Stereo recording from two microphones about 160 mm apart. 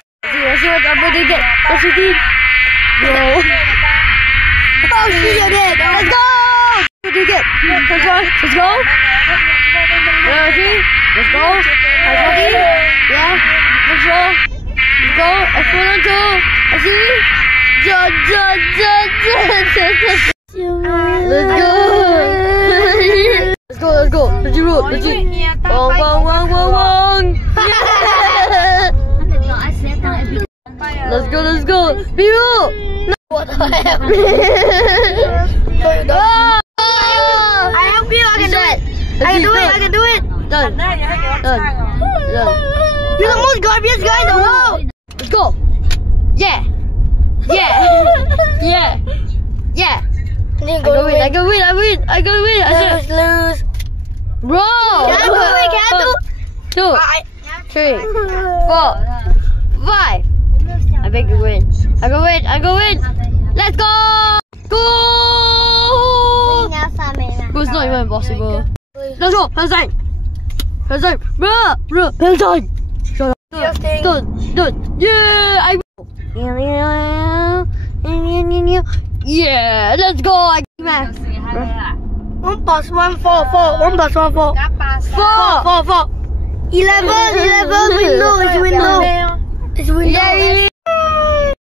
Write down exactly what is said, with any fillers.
Masih masih apa dia? Positif. Yo. Oh shit, it. Let's go. What did you get? Let's go. Let's go. Ready? Let's go. Ready? Yeah. Let's go. Let's go. I put on two. I see. Ja ja ja ja. Let's go. Let's go. Let's go. Let's go. Let's go. Wong wong wong wong wong. Let's go. Let's go. Biru. What the hell? I help you. I can do it. I can do it. I can do it. Done. Done. Done. You're the most garbage guy in the world. Let's go. Yeah. Yeah. Yeah. Yeah. I go win. I go win. I win. I go win. I lose. Lose. Bro. Can I do it? Can I do it? Two. Three. Four. Five. I beg you win. I go win. I go win. Let's go. Go. Bro, it's not even impossible. Let's go. Hands time. Hands time. Bro. Bro. Hands time. Shut up. Done. Done. Yeah. I. Yeah. Let's go. I man. One plus one four four. One plus one four. Four. Four. Four. Eleven. Eleven. Window. It's window. It's window.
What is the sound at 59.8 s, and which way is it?
Speech, 30° left (ahead or behind).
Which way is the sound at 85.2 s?
15° left (ahead or behind).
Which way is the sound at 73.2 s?
20° left (ahead or behind).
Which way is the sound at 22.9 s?
10° left (ahead or behind).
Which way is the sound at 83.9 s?
10° right (ahead or behind).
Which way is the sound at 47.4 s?
35° left (ahead or behind).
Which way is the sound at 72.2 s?
Centre (ahead or behind).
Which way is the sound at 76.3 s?
20° left (ahead or behind).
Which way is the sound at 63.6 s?
30° left (ahead or behind).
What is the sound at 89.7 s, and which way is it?
Speech, 10° left (ahead or behind).